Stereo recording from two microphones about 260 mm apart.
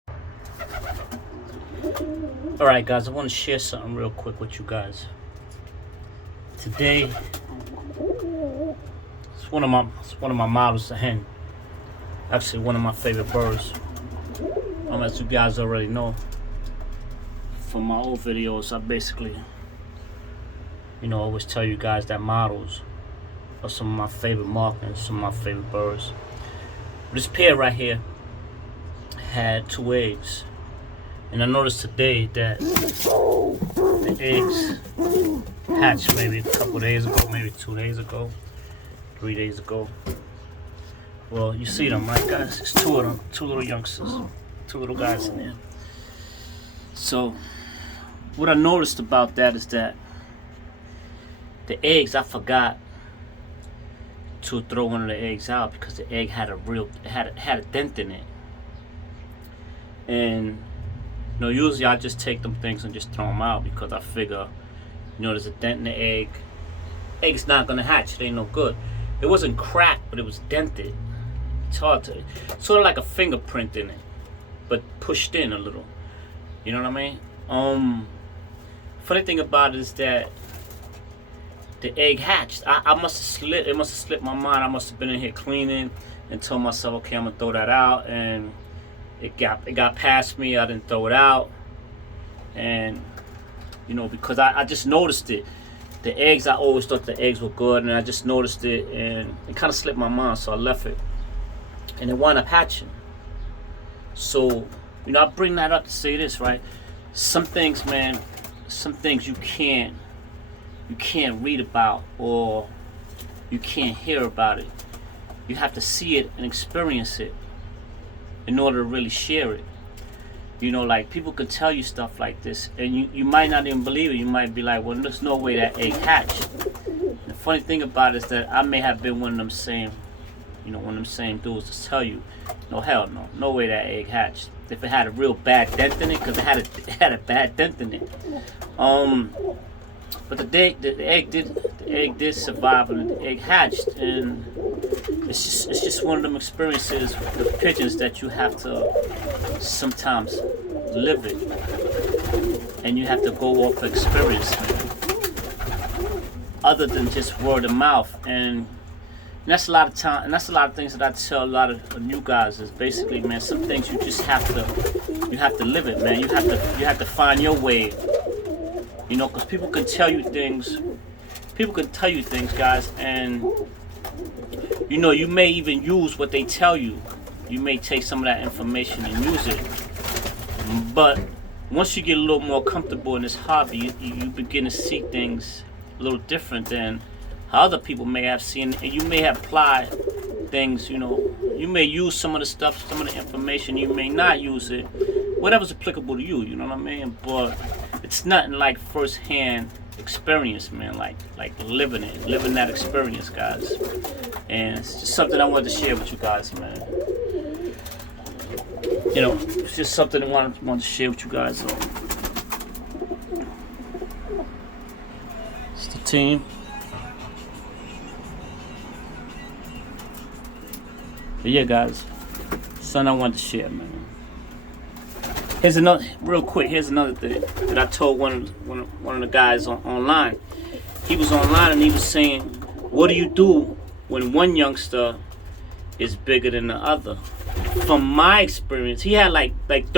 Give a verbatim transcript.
Alright guys, I want to share something real quick with you guys. Today, it's one of my it's one of my models, a hen. Actually, one of my favorite birds. Um, as you guys already know from my old videos, I basically, you know, always tell you guys that models are some of my favorite markings, some of my favorite birds. This pair right here had two eggs, and I noticed today that the eggs hatched maybe a couple days ago, maybe two days ago, three days ago. Well, you see them, right, guys? It's two of them, two little youngsters, two little guys in there. So, what I noticed about that is that the eggs, I forgot to throw one of the eggs out because the egg had a real, had a, had a dent in it. And you know, usually I just take them things and just throw them out because I figure, you know, there's a dent in the egg. Egg's not gonna hatch. It ain't no good. It wasn't cracked, but it was dented. It's hard to, sort of like a fingerprint in it, but pushed in a little. You know what I mean? Um, funny thing about it is that the egg hatched. I, I must have slipped. It must have slipped my mind. I must have been in here cleaning and told myself, okay, I'm gonna throw that out, and it got it got past me. I didn't throw it out, and you know, because I, I just noticed it. The eggs, I always thought the eggs were good, and I just noticed it, and it kind of slipped my mind, so I left it, and it wound up hatching. So, you know, I bring that up to say this, right? Some things, man, some things you can't, you can't read about, or you can't hear about it. You have to see it and experience it in order to really share it. You know, like, people could tell you stuff like this, and you, you might not even believe it. You might be like, well, there's no way that egg hatched. The funny thing about it is that I may have been one of them same, you know, one of them same dudes to tell you, no, hell no, no way that egg hatched. If it had a real bad dent in it, because it had a it had a bad dent in it. Um, but the, day, the, the egg did the egg did survive, and the egg hatched, and it's just it's just one of them experiences with the pigeons that you have to sometimes live it, and you have to go off experience other than just word of mouth. And that's a lot of time, and that's a lot of things that I tell a lot of new guys is basically, man, some things you just have to you have to live it, man. You have to you have to find your way, you know, because people can tell you things people can tell you things, guys, and you know, you may even use what they tell you. You may take some of that information and use it, but once you get a little more comfortable in this hobby, you, you begin to see things a little different than how other people may have seen, and you may have applied things. You know, you may use some of the stuff, some of the information. You may not use it, whatever's applicable to you. You know what I mean? But it's nothing like first-hand experience, man. Like like living it, living that experience, guys. And it's just something I wanted to share with you guys, man. You know, it's just something I wanted, wanted to share with you guys. So, it's the team. But yeah, guys, something I wanted to share, man. Here's another, real quick. Here's another thing that I told one of one of, one of the guys on, online. He was online and he was saying, "What do you do when one youngster is bigger than the other?" From my experience, he had like like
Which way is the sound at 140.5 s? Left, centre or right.
Centre.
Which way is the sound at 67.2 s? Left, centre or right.
Centre.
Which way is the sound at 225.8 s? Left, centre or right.
Centre.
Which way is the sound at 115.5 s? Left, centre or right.
Centre.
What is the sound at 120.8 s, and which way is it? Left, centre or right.
A man's voice, centre.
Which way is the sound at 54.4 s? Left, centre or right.
Centre.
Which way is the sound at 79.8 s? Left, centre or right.
Centre.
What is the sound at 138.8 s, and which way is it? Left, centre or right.
A man's voice, centre.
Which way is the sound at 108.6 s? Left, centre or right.
Centre.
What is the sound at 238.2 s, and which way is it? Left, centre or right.
Speech, centre.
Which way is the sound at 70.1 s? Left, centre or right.
Centre.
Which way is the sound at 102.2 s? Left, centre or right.
Centre.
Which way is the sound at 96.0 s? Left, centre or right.
Centre.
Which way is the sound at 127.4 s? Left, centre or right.
Centre.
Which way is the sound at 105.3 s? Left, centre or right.
Centre.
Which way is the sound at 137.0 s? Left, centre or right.
Centre.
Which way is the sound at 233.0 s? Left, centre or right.
Centre.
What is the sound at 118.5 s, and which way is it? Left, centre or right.
Speech, centre.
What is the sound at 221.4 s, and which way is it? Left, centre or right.
A man's voice, centre.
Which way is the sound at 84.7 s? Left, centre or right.
Centre.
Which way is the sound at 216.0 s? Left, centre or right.
Centre.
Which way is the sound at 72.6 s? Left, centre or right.
Centre.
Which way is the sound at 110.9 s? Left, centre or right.
Centre.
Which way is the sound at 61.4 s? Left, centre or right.
Centre.